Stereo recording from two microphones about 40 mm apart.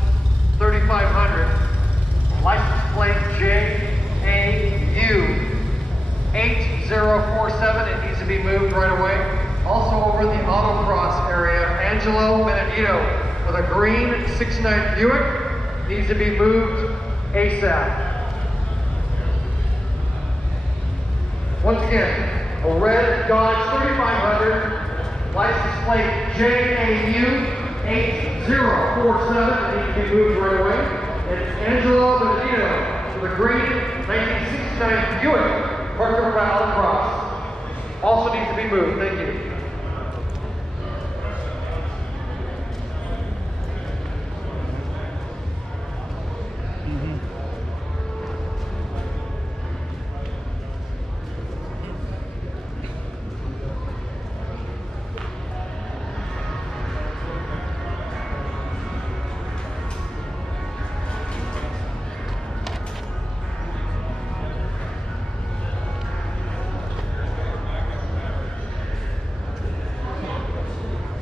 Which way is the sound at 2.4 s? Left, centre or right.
Left.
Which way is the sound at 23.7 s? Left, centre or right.
Centre.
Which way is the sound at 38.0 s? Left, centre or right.
Left.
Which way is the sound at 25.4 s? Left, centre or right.
Centre.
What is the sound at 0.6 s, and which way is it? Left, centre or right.
Vehicle, centre.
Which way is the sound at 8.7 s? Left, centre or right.
Centre.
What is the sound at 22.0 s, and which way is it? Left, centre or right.
A man's voice, centre.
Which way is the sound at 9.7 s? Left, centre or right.
Centre.